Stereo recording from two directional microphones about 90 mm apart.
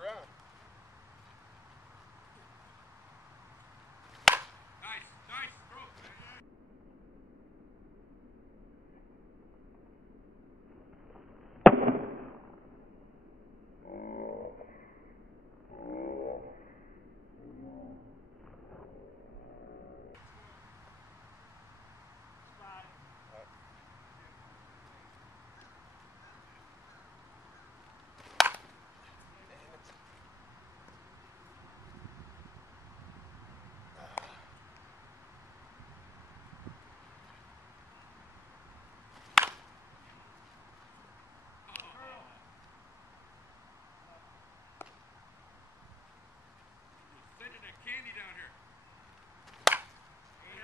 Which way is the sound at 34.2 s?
25° left (ahead or behind).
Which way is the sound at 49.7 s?
Centre (ahead or behind).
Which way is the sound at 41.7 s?
20° left (ahead or behind).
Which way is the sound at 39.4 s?
5° left (ahead or behind).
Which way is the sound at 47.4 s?
20° left (ahead or behind).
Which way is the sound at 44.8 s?
25° left (ahead or behind).